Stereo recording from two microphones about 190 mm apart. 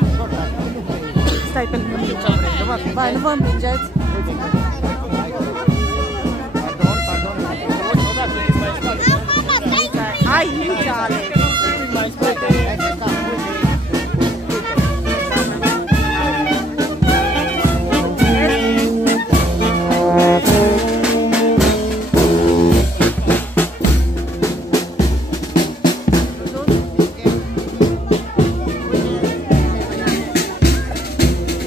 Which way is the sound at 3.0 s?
20° right (ahead or behind).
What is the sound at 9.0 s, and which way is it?
Children playing, 30° left (ahead or behind).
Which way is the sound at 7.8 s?
25° right (ahead or behind).